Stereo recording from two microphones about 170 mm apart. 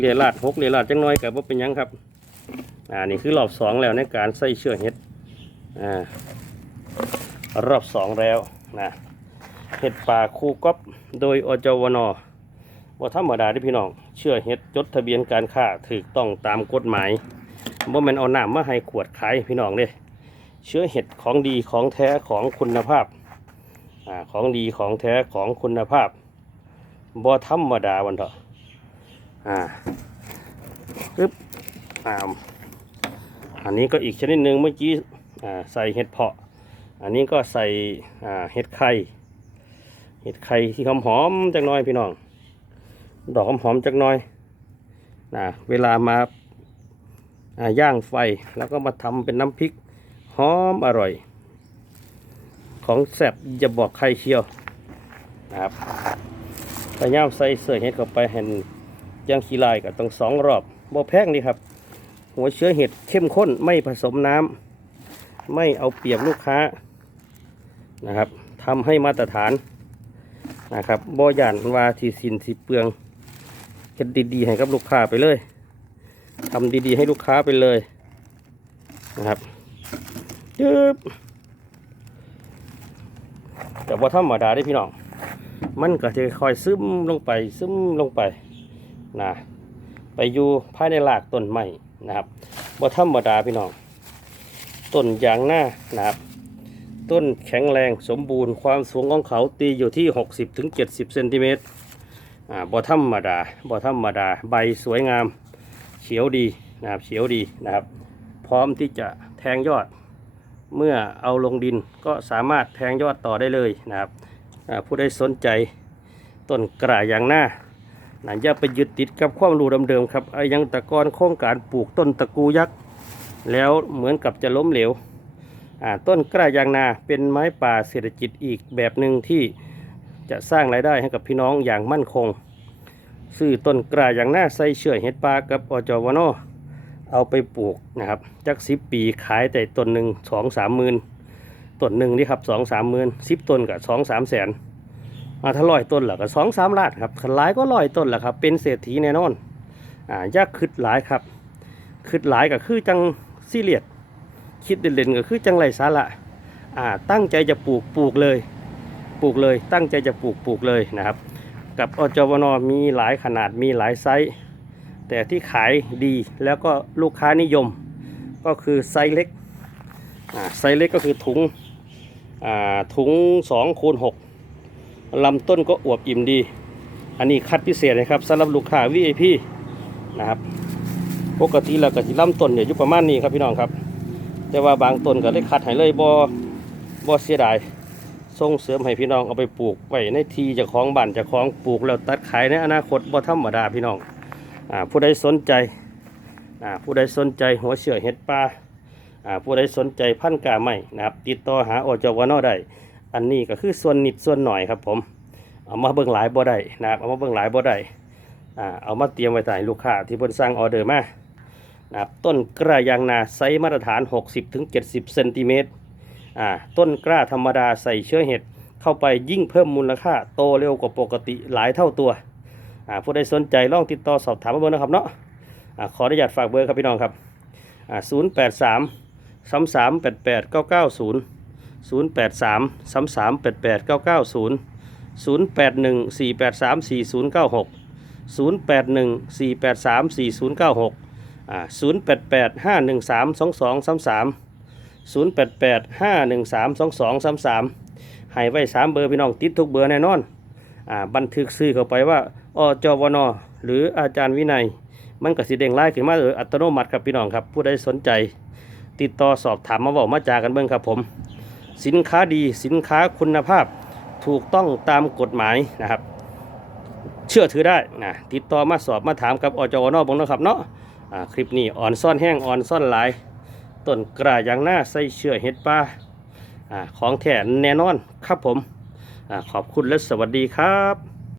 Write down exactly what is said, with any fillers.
เรียลาดหกเรียลาดจังน้อยกับว่าเป็นยังครับอ่านี่คือรอบสองแล้วในการใส่เชือกเห็ดอ่ารอบสองแล้วนะเห็ดป่าคูก๊อปโดยอจวนว่าธรรมดาที่พี่น้องเชือกเห็ดจดทะเบียนการค้าถูกต้องตามกฎหมายว่ามันเอาหนามมาให้ขวดขายพี่น้องเลยเชื้อเห็ดของดีของแท้ของคุณภาพอ่าของดีของแท้ของคุณภาพบ่ธรรมดาวันเถอะอ่าปึ๊บอ่าอันนี้ก็อีกชนิดหนึ่งเมื่อกี้อ่าใส่เห็ดเพาะอันนี้ก็ใส่อ่าเห็ดไข่เห็ดไข่ที่หอมหอมจักน้อยพี่น้องดอกหอมหอมจักน้อยนะเวลามาอ่าย่างไฟแล้วก็มาทำเป็นน้ำพริกหอมอร่อยของแซ่บจะบอกใครเชียวนะครับพยายามใส่เสื้อเห็ดเข้าไปเห็นย่างขี้ลายก็ต้องสองรอบบ่แพงนี่ครับหัวเชื้อเห็ดเข้มข้นไม่ผสมน้ำไม่เอาเปรียบลูกค้านะครับทำให้มาตรฐานนะครับบ่ย่านว่าที่สินสิเปลืองเห็ดดีๆให้กับลูกค้าไปเลยทำดีๆให้ลูกค้าไปเลยนะครับยึบแต่ว่าธรรมดาได้พี่น้องมันก็จะค่อยซึมลงไปซึมลงไปนะไปอยู่ภายในรากต้นไม้นะครับว่าธรรมดาพี่น้องต้นยางหน้านะครับต้นแข็งแรงสมบูรณ์ความสูงของเขาตีอยู่ที่หกสิบถึงเจ็ดสิบเซนติเมตรอ่าบ่ธรรมดาบ่ธรรมดาใบสวยงามเขียวดีนะครับเขียวดีนะครับพร้อมที่จะแทงยอดเมื่อเอาลงดินก็สามารถแทงยอดต่อได้เลยนะครับผู้ใดสนใจต้นกระยางหน้านะอย่าไปยึดติดกับความรู้เดิมๆครับไอ้ยังตะกอนโครงการปลูกต้นตะกูยักษ์แล้วเหมือนกับจะล้มเหลวต้นกระยางนาเป็นไม้ป่าเศรษฐกิจอีกแบบหนึ่งที่จะสร้างรายได้ให้กับพี่น้องอย่างมั่นคงซื้อต้นกระยางนาใส่เชือกเห็ดป่ากับอจวนเอาไปปลูกนะครับจักสิบปีขายแต่ต้นหนึ่งสองสามหมื่นต้นหนึ่งนี่ครับสองสามหมื่นสิบต้นกับสองสามแสนอ่าถ้าร้อยต้นล่ะก็สองสามล้านครับขลายก็ร้อยต้นแหละครับเป็นเศรษฐีแน่นอนอ่ายากขึ้นหลายครับขึ้นหลายก็คือจังซีเรียสคิดเด่นๆก็คือจังไรสาระอ่าตั้งใจจะปลูกปลูกเลยปลูกเลยตั้งใจจะปลูกปลูกเลยนะครับกับอจวนมีหลายขนาดมีหลายไซส์แต่ที่ขายดีแล้วก็ลูกค้านิยมก็คือไซส์เล็กไซส์เล็กก็คือถุงถุงสองคูณหกลำต้นก็อวบอิ่มดีอันนี้คัดพิเศษนะครับสำหรับลูกค้า วี ไอ พี นะครับปกติเราก็จะลำต้นอยู่ประมาณนี้ครับพี่น้องครับแต่ว่าบางต้นก็ได้คัดให้เลยบ่บ่เสียดายส่งเสริมให้พี่น้องเอาไปปลูกไว้ในที่เจ้าของบ้านเจ้าของปลูกแล้วตัดขายในอนาคตบ่ธรรมดาพี่น้องผู้ใดสนใจผู้ใดสนใจหัวเชือกเห็ดป่าผู้ใดสนใจพันธุ์กาไม้นะครับติดต่อหาอจวนได้อันนี้ก็คือส่วนนิดส่วนหน่อยครับผมเอามาเบิ่งหลายบ่ได้นะครับเอามาเบิ่งหลายบ่ได้เอามาเตรียมไว้ใส่ลูกค้าที่เพิ่นสั่งออเดอร์มานะครับต้นกล้ายางนาไซส์มาตรฐานหกสิบถึงเจ็ดสิบเซนติเมตรต้นกล้าธรรมดาใส่เชื้อเห็ดเข้าไปยิ่งเพิ่มมูลค่าโตเร็วกว่าปกติหลายเท่าตัวผู้ใดสนใจลองติดต่อสอบถามมาเบอร์นะครับเนาะขออนุญาตฝากเบอร์ครับพี่น้องครับศูนย์แปดสามสามสามแปดแปดเก้าเก้าศูนย์ศูนย์แปดสามสามสามแปดแปดเก้าเก้าศูนย์ศูนย์แปดหนึ่งสี่แปดสามสี่ศูนย์เก้าหกศูนย์แปดหนึ่งสี่แปดสามสี่ศูนย์เก้าหกศูนย์แปดแปดห้าหนึ่งสามสองสองสามสามศูนย์แปดแปดห้าหนึ่งสามสองสองสามสามให้ไว้สามเบอร์พี่น้องติดทุกเบอร์แน่นอนบันทึกซื้อเข้าไปว่าอจวนหรืออาจารย์วินัยมันก็สิเด้งไล่ขึ้นมาโดยอัตโนมัติครับพี่น้องครับผู้ใดสนใจติดต่อสอบถามมาบอกมาจากันเบิ่งครับผมสินค้าดีสินค้าคุณภาพถูกต้องตามกฎหมายนะครับเชื่อถือได้นะติดต่อมาสอบมาถามกับอจวนบ้างนะครับเนาะคลิปนี้อ่อนซ่อนแห้งอ่อนซ่อนหลายต้นกระยางหน้าใส่เชือกเห็ดป่าของแท้แน่นอนครับผมขอบคุณและสวัสดีครับ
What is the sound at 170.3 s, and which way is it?
Speech, 10° left (ahead or behind).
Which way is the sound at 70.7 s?
15° left (ahead or behind).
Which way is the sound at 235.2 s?
5° left (ahead or behind).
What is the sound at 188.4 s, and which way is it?
Speech, 5° left (ahead or behind).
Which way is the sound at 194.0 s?
Centre (ahead or behind).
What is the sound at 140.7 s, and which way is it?
Speech, 10° left (ahead or behind).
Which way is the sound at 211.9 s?
5° left (ahead or behind).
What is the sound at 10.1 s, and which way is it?
Speech, 10° left (ahead or behind).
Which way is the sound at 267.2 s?
Centre (ahead or behind).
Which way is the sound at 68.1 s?
10° left (ahead or behind).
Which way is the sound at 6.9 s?
30° left (ahead or behind).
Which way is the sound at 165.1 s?
10° left (ahead or behind).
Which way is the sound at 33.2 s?
25° left (ahead or behind).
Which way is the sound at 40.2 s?
10° left (ahead or behind).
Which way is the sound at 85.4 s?
10° left (ahead or behind).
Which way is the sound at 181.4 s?
5° left (ahead or behind).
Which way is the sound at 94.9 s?
Centre (ahead or behind).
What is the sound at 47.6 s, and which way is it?
Speech, 5° left (ahead or behind).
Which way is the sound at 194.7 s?
15° left (ahead or behind).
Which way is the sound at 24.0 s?
5° left (ahead or behind).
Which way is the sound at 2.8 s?
10° left (ahead or behind).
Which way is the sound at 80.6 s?
5° left (ahead or behind).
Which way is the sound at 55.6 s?
10° left (ahead or behind).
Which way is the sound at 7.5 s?
10° left (ahead or behind).